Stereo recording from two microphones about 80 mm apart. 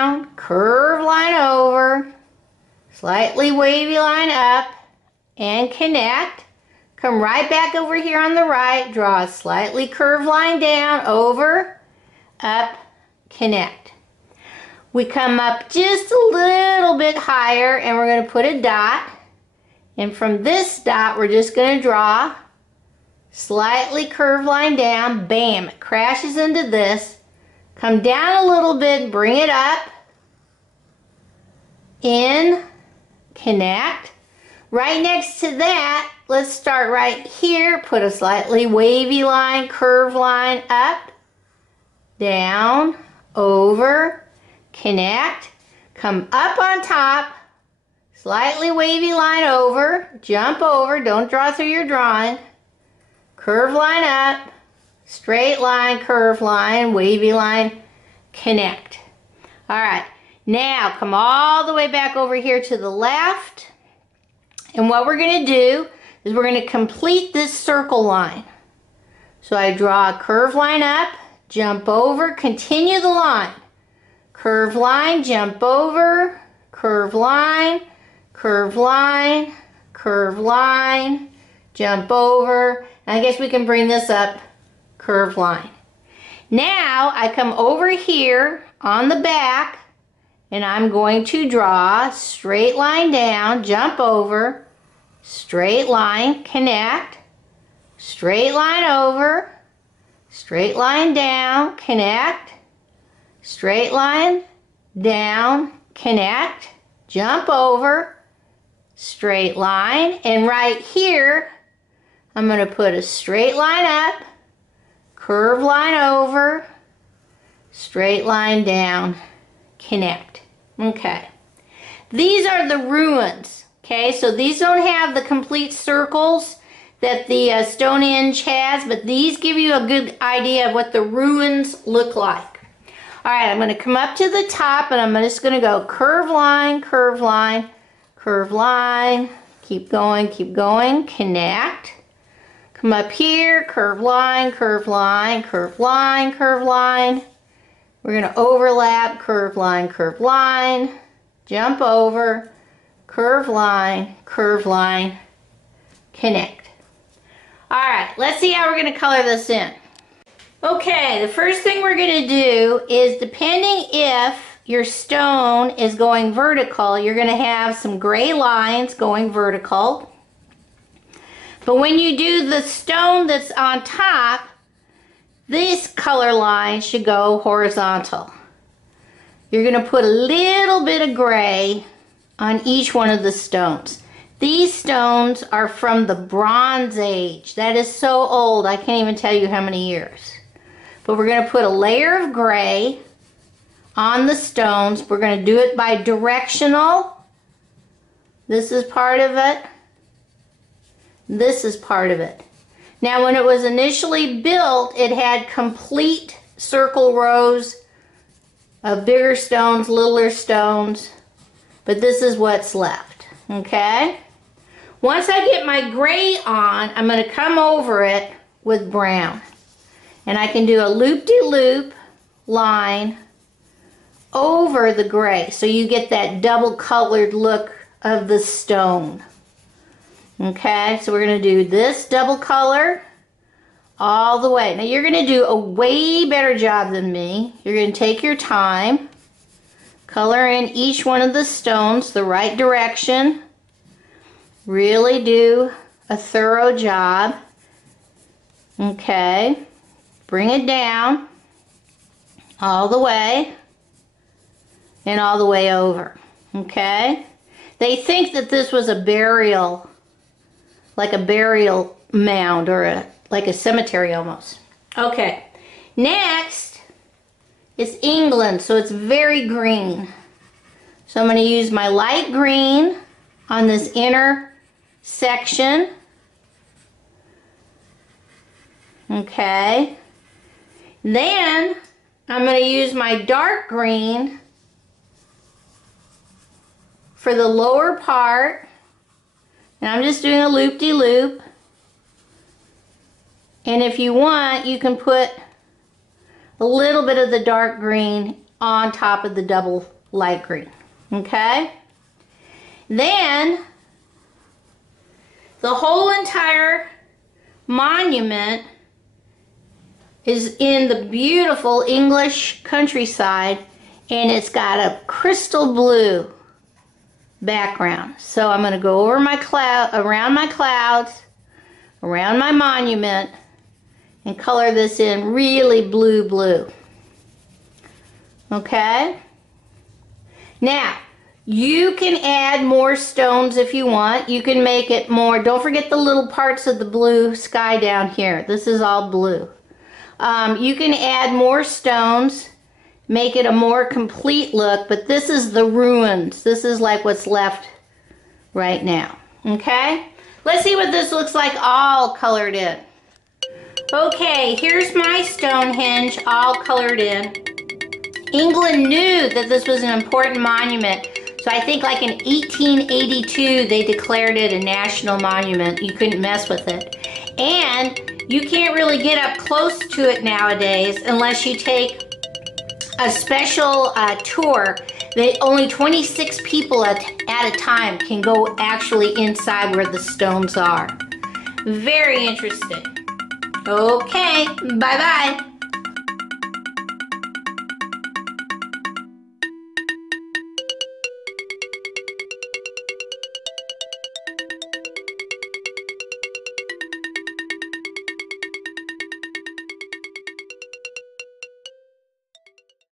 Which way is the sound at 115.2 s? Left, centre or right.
Centre.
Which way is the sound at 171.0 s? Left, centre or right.
Centre.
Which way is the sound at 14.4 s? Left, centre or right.
Centre.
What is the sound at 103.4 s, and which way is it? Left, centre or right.
Speech, centre.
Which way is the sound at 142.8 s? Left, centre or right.
Centre.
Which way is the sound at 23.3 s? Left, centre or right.
Centre.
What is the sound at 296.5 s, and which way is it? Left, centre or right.
Speech, centre.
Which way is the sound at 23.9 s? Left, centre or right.
Centre.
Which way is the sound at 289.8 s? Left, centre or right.
Centre.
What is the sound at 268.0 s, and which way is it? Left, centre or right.
A woman's voice, centre.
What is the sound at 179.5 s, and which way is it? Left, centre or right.
A woman's voice, centre.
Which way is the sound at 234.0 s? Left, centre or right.
Centre.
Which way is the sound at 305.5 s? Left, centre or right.
Centre.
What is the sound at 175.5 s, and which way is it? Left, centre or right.
A woman's voice, centre.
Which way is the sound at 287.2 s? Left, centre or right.
Centre.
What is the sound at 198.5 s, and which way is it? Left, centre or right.
Speech, centre.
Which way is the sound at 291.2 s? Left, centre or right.
Centre.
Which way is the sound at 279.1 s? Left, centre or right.
Centre.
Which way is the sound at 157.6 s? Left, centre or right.
Centre.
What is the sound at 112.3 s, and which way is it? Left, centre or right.
Speech, centre.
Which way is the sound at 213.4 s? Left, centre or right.
Centre.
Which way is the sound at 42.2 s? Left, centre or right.
Centre.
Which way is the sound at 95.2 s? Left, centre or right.
Centre.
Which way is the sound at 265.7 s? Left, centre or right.
Centre.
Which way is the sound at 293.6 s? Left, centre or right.
Centre.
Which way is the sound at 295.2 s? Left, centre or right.
Centre.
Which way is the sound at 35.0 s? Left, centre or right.
Centre.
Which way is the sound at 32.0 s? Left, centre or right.
Centre.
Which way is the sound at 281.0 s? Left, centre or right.
Centre.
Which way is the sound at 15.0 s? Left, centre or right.
Centre.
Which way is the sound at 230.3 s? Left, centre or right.
Centre.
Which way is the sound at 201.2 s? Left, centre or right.
Centre.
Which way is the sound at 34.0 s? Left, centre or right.
Centre.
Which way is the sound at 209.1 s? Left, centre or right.
Centre.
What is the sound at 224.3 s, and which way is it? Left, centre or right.
A woman's voice, centre.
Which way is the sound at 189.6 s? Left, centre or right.
Centre.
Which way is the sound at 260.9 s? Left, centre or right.
Centre.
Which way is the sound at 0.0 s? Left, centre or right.
Centre.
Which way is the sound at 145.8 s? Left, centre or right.
Centre.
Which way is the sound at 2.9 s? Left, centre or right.
Centre.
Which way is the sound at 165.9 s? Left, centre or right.
Centre.